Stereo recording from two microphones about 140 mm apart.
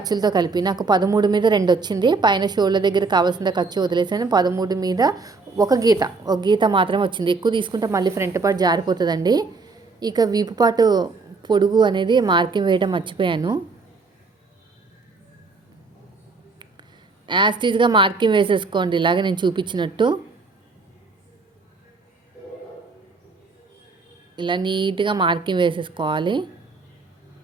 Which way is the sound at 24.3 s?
35° right (ahead or behind).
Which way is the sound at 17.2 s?
35° right (ahead or behind).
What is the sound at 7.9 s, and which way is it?
A woman's voice, 20° right (ahead or behind).